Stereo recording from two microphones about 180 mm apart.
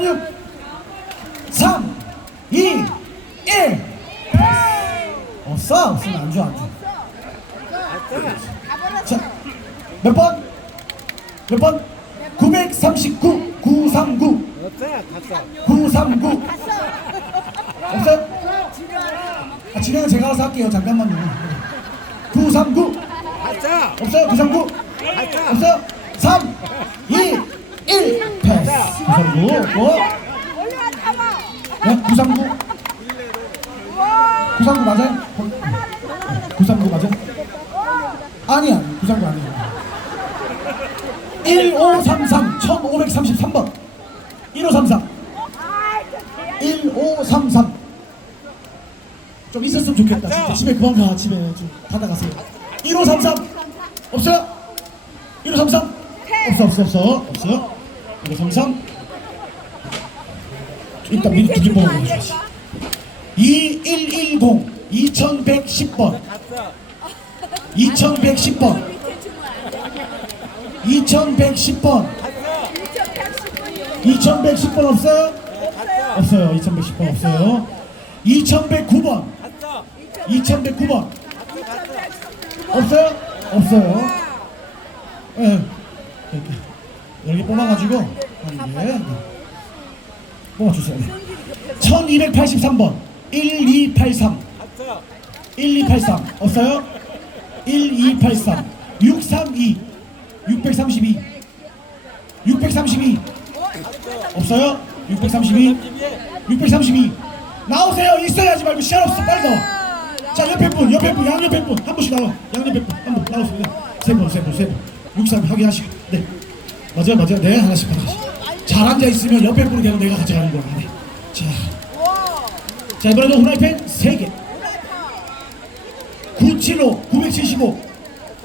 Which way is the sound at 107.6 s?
45° left (ahead or behind).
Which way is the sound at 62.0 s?
45° left (ahead or behind).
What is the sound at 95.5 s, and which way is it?
A man's voice, 45° left (ahead or behind).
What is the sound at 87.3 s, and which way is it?
A man's voice, 50° left (ahead or behind).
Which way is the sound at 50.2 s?
35° left (ahead or behind).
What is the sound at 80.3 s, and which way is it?
Speech, 45° left (ahead or behind).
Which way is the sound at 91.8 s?
45° left (ahead or behind).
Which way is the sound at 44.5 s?
35° left (ahead or behind).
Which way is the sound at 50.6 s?
10° left (ahead or behind).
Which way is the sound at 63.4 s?
50° left (ahead or behind).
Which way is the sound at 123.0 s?
55° left (ahead or behind).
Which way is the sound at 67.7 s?
50° left (ahead or behind).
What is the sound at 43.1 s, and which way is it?
Speech, 35° left (ahead or behind).